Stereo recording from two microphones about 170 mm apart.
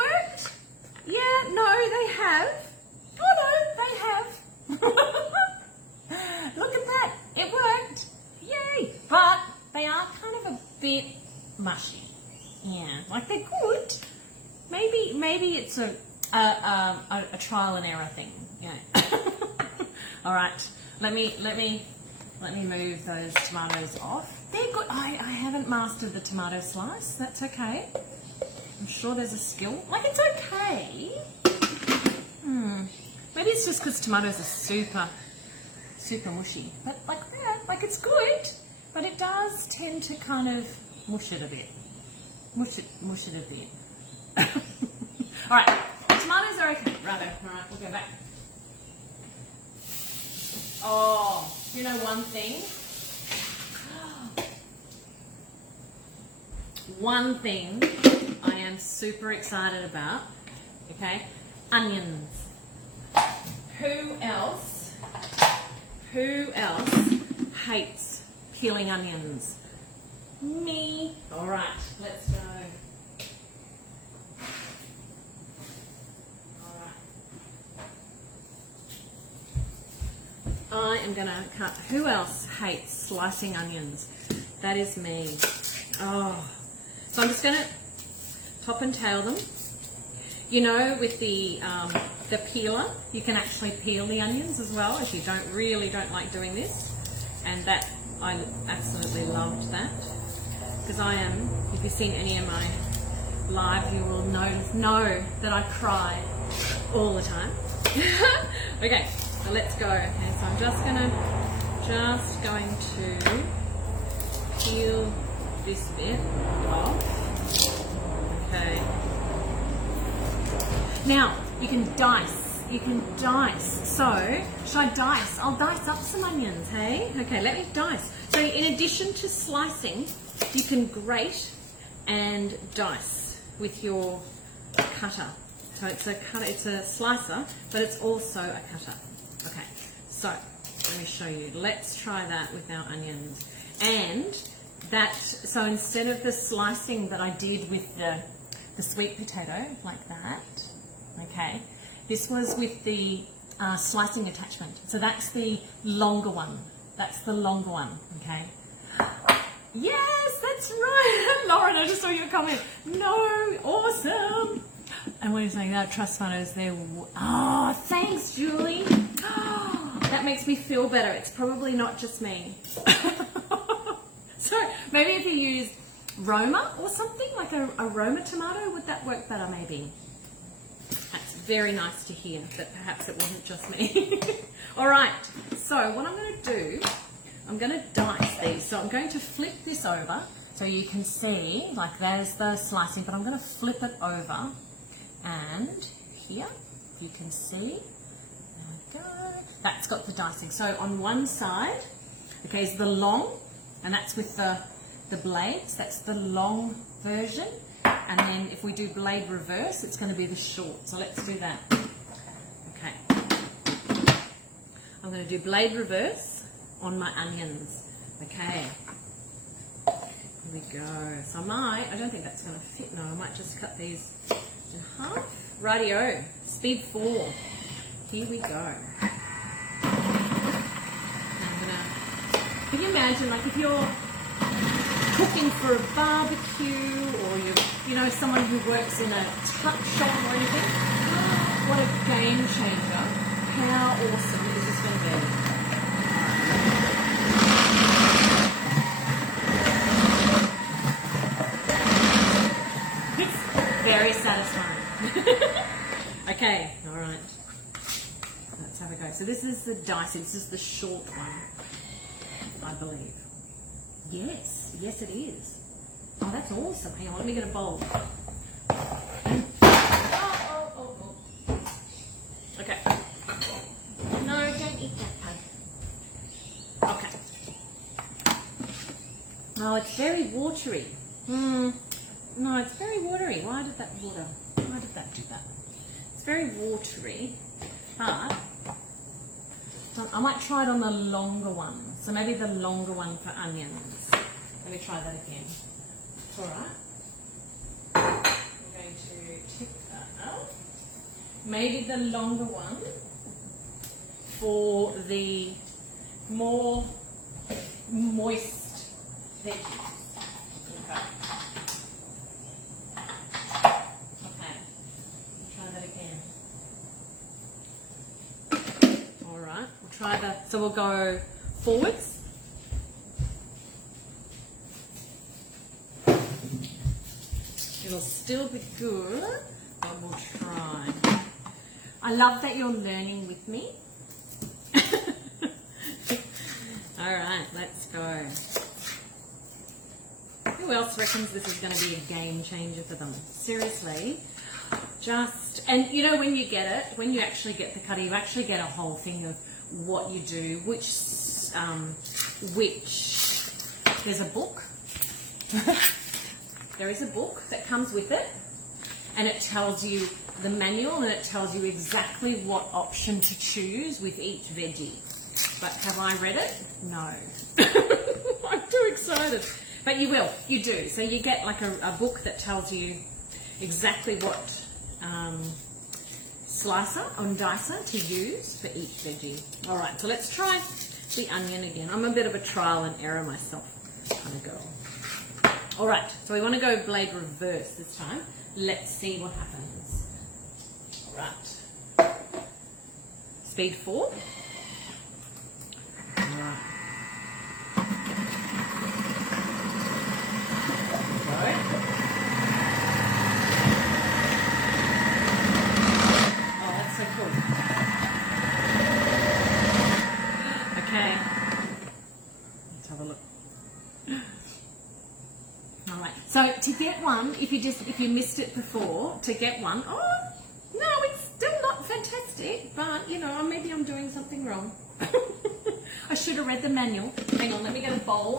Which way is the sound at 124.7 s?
15° left (ahead or behind).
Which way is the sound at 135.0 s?
10° left (ahead or behind).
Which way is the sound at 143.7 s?
15° left (ahead or behind).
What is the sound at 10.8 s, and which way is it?
Cricket, 15° left (ahead or behind).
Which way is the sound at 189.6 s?
20° left (ahead or behind).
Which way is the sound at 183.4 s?
15° left (ahead or behind).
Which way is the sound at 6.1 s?
15° left (ahead or behind).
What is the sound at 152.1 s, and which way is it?
A woman's voice, 15° left (ahead or behind).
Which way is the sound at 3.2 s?
15° left (ahead or behind).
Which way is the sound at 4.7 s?
20° left (ahead or behind).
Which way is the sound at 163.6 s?
15° left (ahead or behind).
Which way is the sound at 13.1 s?
15° left (ahead or behind).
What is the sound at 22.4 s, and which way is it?
Speech, 15° left (ahead or behind).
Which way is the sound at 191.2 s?
20° left (ahead or behind).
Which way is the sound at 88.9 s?
15° left (ahead or behind).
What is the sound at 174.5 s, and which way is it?
A woman's voice, 15° left (ahead or behind).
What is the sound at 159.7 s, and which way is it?
A woman's voice, 15° left (ahead or behind).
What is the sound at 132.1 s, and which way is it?
Speech, 15° left (ahead or behind).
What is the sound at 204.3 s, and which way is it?
Speech, 15° left (ahead or behind).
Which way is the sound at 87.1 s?
10° left (ahead or behind).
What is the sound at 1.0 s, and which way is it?
Child singing, 10° left (ahead or behind).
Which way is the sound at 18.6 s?
15° left (ahead or behind).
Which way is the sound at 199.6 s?
20° left (ahead or behind).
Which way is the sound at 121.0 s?
15° left (ahead or behind).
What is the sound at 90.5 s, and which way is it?
A woman's voice, 15° left (ahead or behind).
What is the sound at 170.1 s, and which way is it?
Speech, 15° left (ahead or behind).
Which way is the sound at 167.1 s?
10° left (ahead or behind).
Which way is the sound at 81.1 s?
15° left (ahead or behind).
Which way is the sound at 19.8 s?
15° left (ahead or behind).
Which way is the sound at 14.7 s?
10° left (ahead or behind).